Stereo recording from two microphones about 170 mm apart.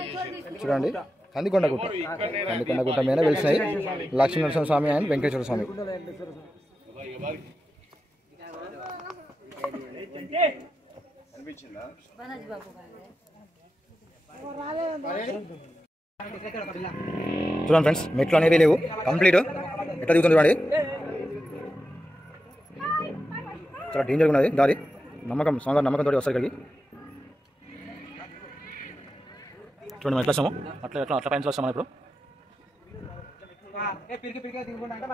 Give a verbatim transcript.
చూడండి కందికొండ గుట్ట కందికొండ గుట్ట మీద వెలిసినాయి లక్ష్మీనరసింహ స్వామి అండ్ వెంకటేశ్వర స్వామి. చూడండి ఫ్రెండ్స్ మెట్లు అనేవి లేవు కంప్లీట్ ఎట్లా దిగుతుంది చూడండి చాలా డేంజర్గా ఉన్నది దారి. నమ్మకం స్వామి నమ్మకంతో వస్తారు ఇక్కడికి. చూడండి మనం ఎట్లా వస్తాము అట్లా ఎట్లా అట్లా పైన వస్తాము ఇప్పుడు.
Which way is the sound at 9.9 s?
35° right (ahead or behind).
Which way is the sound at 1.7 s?
35° right (ahead or behind).